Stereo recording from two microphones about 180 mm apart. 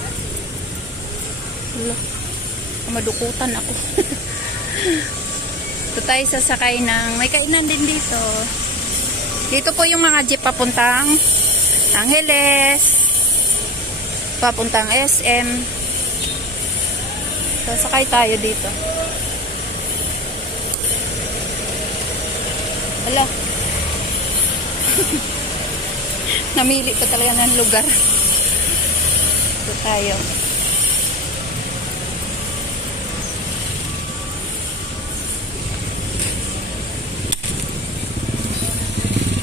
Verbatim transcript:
Wala. Madukutan ako. Ito tayo sasakay ng may kainan din dito. Dito po yung mga jeep papuntang Angeles, papuntang S M. Sasakay tayo dito. Wala. Namili pa talaga ng lugar. Ito tayo.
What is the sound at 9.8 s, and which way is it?
Speech, 20° right (ahead or behind).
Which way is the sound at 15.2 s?
10° right (ahead or behind).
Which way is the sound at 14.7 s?
15° right (ahead or behind).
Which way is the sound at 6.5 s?
5° left (ahead or behind).